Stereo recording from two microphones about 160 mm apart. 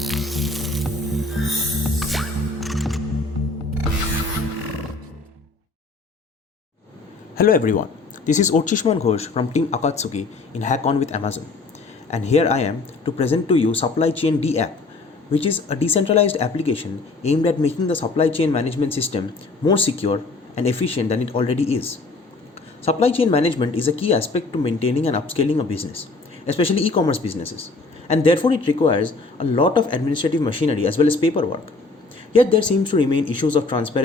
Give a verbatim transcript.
Hello everyone, this is Orchishman Ghosh from Team Akatsuki in Hack On with Amazon, and here I am to present to you Supply Chain D App, which is a decentralized application aimed at making the supply chain management system more secure and efficient than it already is. Supply chain management is a key aspect to maintaining and upscaling a business, especially e-commerce businesses, and therefore it requires a lot of administrative machinery as well as paperwork. Yet there seems to remain issues of transparency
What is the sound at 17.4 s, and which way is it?
Speech, 35° left (ahead or behind).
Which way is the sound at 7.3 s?
65° left (ahead or behind).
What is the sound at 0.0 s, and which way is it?
Music, centre (ahead or behind).